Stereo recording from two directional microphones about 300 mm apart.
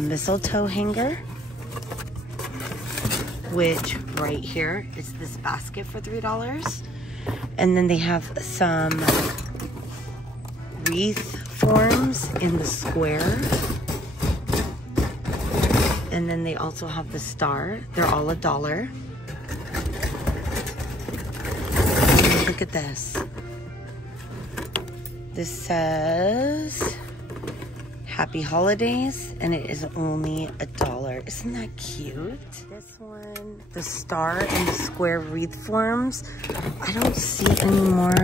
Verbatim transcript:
mistletoe hanger, which right here is this basket for three dollars. And then they have some wreath forms in the square. And then they also have the star. They're all a dollar. Look at this. This says Happy Holidays, and it is only a dollar. Isn't that cute? This one, the star and the square wreath forms, I don't see anymore.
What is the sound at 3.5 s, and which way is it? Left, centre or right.
Speech, centre.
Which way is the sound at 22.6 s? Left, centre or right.
Centre.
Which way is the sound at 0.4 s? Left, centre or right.
Centre.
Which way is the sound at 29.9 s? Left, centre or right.
Left.